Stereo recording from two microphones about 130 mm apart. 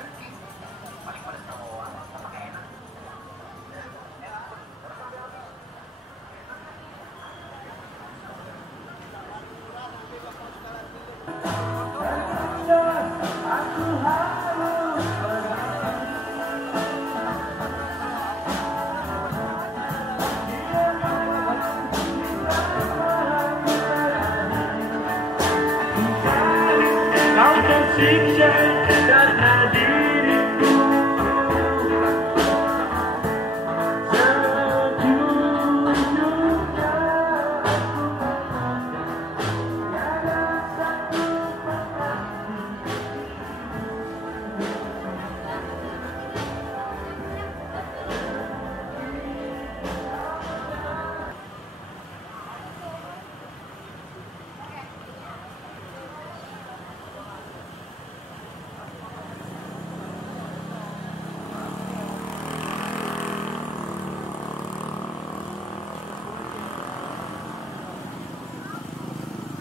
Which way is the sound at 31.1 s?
10° right (ahead or behind).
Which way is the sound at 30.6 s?
25° right (ahead or behind).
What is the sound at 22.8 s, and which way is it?
Music, centre (ahead or behind).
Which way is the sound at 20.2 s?
Centre (ahead or behind).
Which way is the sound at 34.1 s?
Centre (ahead or behind).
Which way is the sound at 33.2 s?
25° right (ahead or behind).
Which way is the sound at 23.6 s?
25° right (ahead or behind).